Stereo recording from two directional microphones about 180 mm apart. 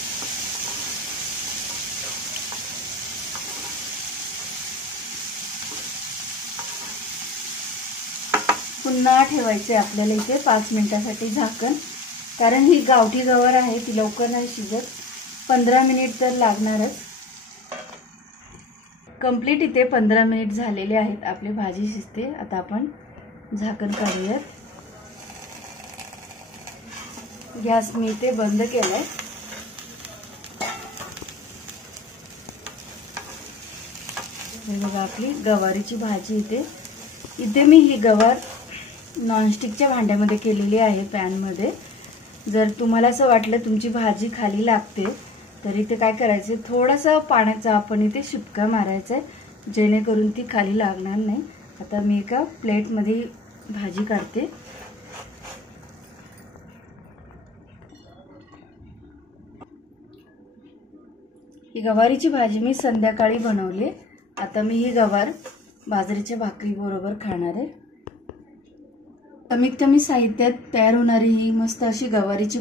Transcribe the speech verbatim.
पुन्हा ठेवायचे आपल्याला इथे पाच मिनिटासाठी झाकण, कारण ही गावठी गवार आहे ती लवकर नाही शिजत, पंधरा मिनिट तर लागणारच। कंप्लीट इथे पंधरा मिनिट झालेले आहेत, आपली भाजी शिजते। आता आपण झाकण काढूयात। गॅस मी इथे बंद केलाय। बघा आपली गवारीची भाजी इथे इथे मी ही गवार नॉनस्टिकच्या भांड्यामध्ये केलेली आहे, पॅनमध्ये। जर तुम्हाला असं वाटलं तुमची भाजी खाली लागते तर इथे काय करायचं, थोडासा पाण्याचा आपण इथे शिपका मारायचा आहे, जेणेकरून ती खाली लागणार नाही। आता मी एका प्लेटमध्ये भाजी काढते। ही गवारीची भाजी मी संध्याकाळी बनवली। आता मी ही गवार बाजरीच्या भाकरी बरोबर खाणार आहे। कमीत कमी साहित्यात तयार होणारी ही मस्त अशी गवारीची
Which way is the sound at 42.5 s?
35° left (ahead or behind).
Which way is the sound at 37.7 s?
40° left (ahead or behind).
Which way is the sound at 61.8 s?
30° left (ahead or behind).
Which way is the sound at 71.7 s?
20° left (ahead or behind).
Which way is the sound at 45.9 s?
35° left (ahead or behind).